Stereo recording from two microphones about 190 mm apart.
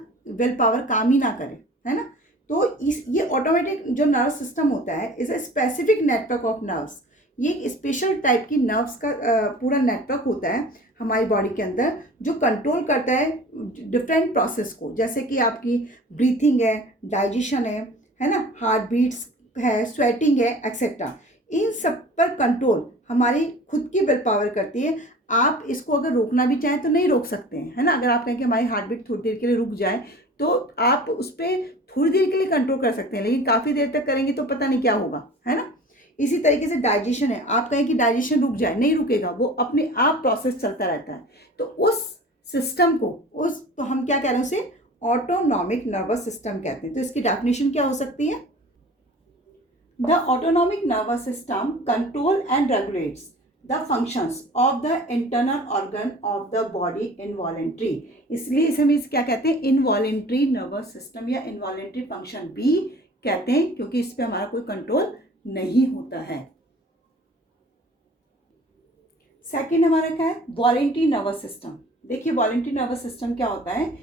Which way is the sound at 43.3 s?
40° left (ahead or behind).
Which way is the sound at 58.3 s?
50° left (ahead or behind).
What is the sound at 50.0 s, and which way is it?
A woman's voice, 35° left (ahead or behind).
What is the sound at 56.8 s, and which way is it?
Speech, 35° left (ahead or behind).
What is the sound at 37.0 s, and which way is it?
A woman's voice, 35° left (ahead or behind).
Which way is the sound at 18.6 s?
40° left (ahead or behind).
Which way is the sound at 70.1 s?
25° left (ahead or behind).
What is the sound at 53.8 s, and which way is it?
A woman's voice, 35° left (ahead or behind).